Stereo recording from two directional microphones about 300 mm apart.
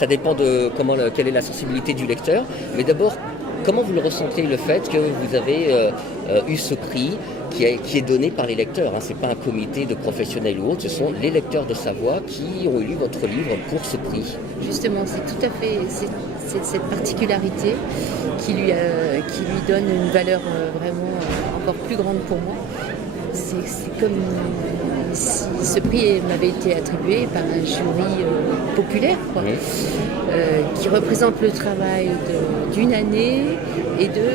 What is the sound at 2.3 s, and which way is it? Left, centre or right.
Speech, left.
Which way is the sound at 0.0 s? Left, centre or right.
Left.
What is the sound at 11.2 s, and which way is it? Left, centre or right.
Speech, left.